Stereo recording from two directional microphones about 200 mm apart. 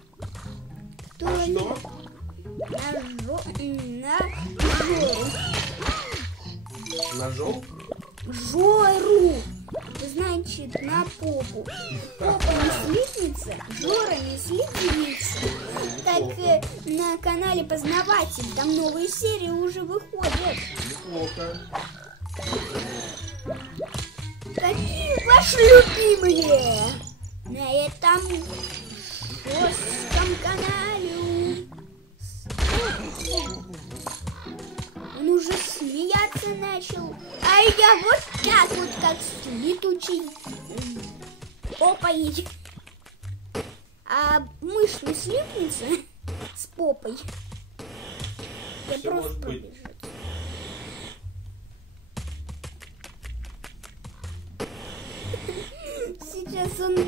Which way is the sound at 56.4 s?
60° right (ahead or behind).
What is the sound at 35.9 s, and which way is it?
Music, 60° right (ahead or behind).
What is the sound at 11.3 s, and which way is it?
Speech, centre (ahead or behind).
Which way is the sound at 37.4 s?
60° right (ahead or behind).